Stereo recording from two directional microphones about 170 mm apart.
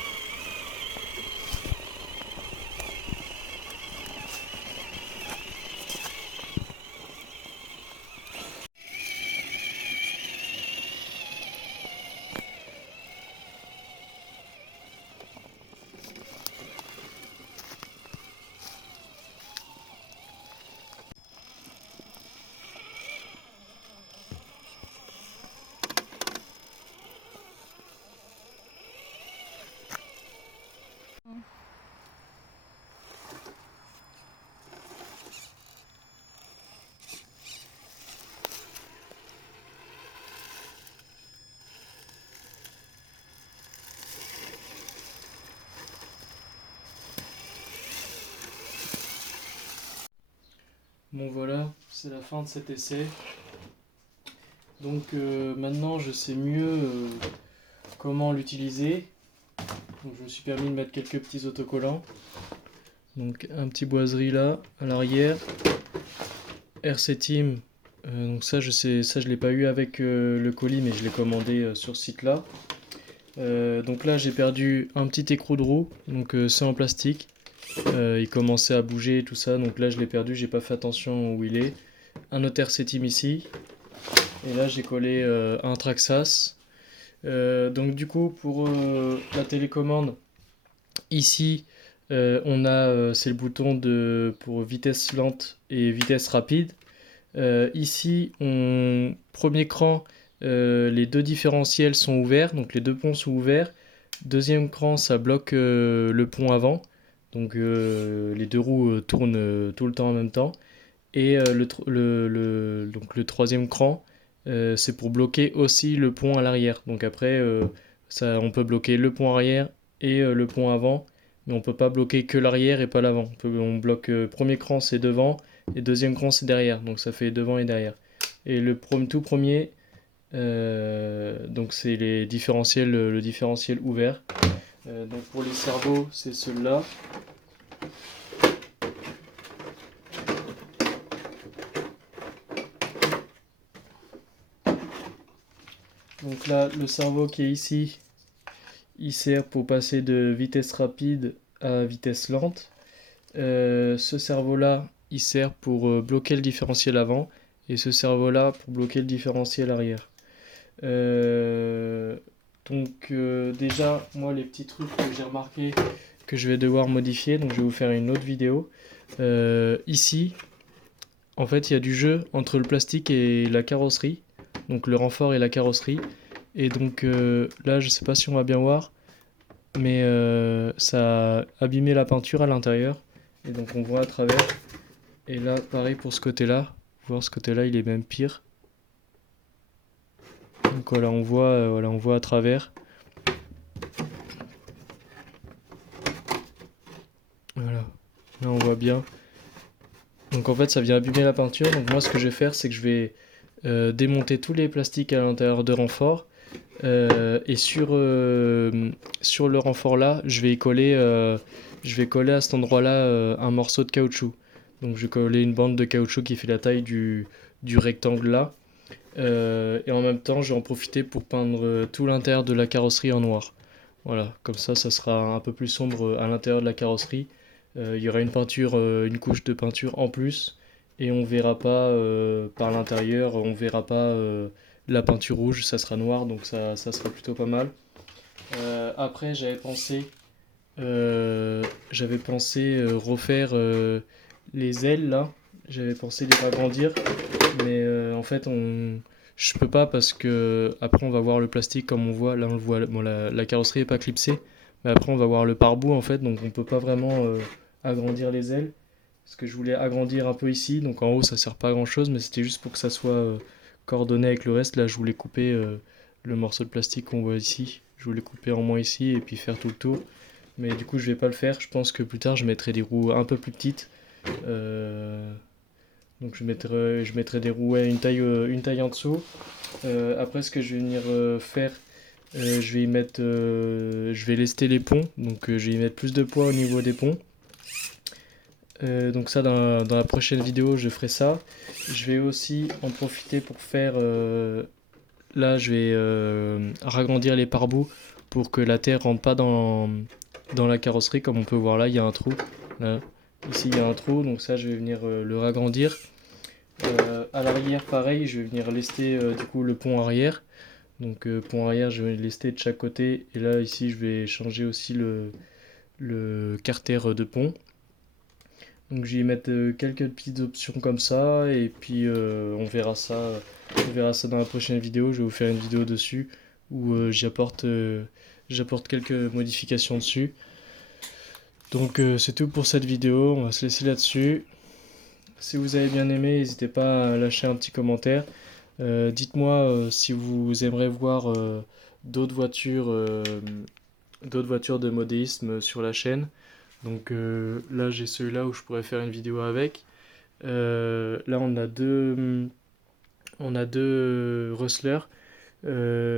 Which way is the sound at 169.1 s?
65° left (ahead or behind).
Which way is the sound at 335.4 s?
55° left (ahead or behind).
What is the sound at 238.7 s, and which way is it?
Speech, 30° left (ahead or behind).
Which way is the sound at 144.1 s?
5° right (ahead or behind).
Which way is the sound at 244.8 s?
45° left (ahead or behind).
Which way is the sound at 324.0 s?
55° left (ahead or behind).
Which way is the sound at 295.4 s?
80° left.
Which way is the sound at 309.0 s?
55° left (ahead or behind).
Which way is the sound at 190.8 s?
50° left (ahead or behind).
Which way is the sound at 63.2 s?
55° left (ahead or behind).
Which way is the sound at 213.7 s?
55° left (ahead or behind).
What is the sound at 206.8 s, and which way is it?
Speech, 65° left (ahead or behind).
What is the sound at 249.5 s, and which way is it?
Speech, 60° left (ahead or behind).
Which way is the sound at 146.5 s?
40° left (ahead or behind).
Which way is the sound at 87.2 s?
70° left (ahead or behind).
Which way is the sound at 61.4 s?
45° left (ahead or behind).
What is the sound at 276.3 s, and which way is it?
Speech, 60° left (ahead or behind).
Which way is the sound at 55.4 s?
40° left (ahead or behind).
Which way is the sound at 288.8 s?
65° left (ahead or behind).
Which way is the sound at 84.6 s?
50° left (ahead or behind).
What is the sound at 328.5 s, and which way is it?
Speech, 65° left (ahead or behind).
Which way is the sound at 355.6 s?
15° right (ahead or behind).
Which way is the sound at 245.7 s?
60° left (ahead or behind).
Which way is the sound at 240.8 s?
55° left (ahead or behind).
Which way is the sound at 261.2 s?
65° left (ahead or behind).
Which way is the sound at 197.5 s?
55° left (ahead or behind).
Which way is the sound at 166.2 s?
55° left (ahead or behind).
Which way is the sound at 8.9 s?
65° right (ahead or behind).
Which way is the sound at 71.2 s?
55° left (ahead or behind).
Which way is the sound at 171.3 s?
55° left (ahead or behind).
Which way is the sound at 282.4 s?
60° left (ahead or behind).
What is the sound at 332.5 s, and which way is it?
Speech, 45° left (ahead or behind).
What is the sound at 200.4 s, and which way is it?
Speech, 60° left (ahead or behind).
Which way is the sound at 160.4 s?
55° left (ahead or behind).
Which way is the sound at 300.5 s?
70° left (ahead or behind).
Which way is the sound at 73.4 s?
50° left (ahead or behind).